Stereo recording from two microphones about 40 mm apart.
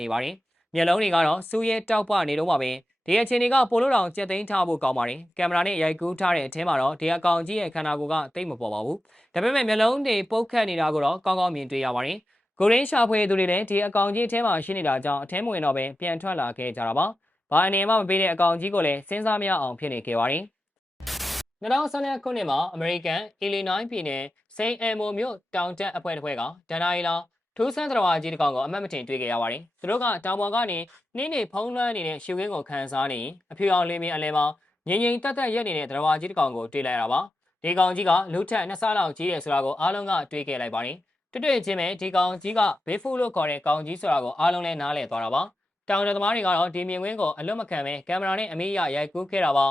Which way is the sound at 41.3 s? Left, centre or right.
Centre.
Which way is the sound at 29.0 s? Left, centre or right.
Left.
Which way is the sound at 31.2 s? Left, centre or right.
Left.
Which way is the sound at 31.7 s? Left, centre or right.
Left.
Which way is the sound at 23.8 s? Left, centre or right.
Left.